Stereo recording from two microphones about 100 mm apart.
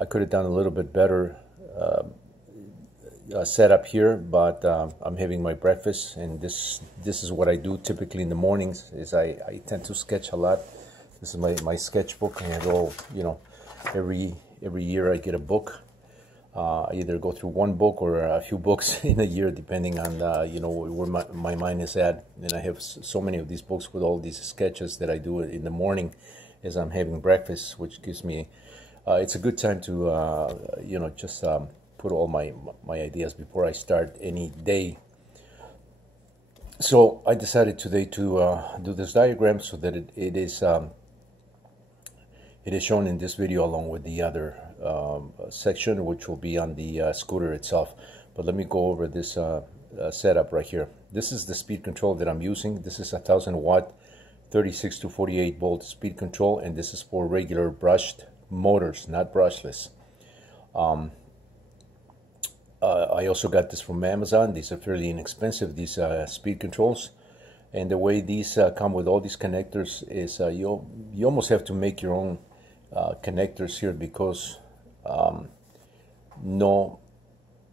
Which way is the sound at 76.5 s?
10° right (ahead or behind).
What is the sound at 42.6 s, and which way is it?
Speech, 15° right (ahead or behind).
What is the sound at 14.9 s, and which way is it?
Speech, 15° right (ahead or behind).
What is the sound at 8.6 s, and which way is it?
Speech, 25° right (ahead or behind).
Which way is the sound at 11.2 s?
30° right (ahead or behind).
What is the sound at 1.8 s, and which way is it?
Livestock, 15° right (ahead or behind).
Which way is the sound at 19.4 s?
20° right (ahead or behind).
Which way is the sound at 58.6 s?
10° right (ahead or behind).